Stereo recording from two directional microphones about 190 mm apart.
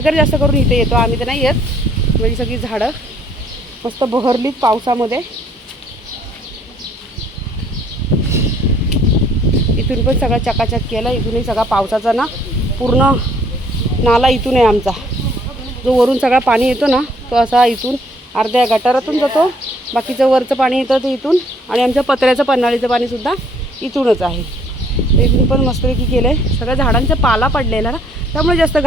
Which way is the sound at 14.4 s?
Centre (ahead or behind).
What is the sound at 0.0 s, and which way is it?
Speech, 5° right (ahead or behind).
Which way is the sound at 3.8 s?
20° right (ahead or behind).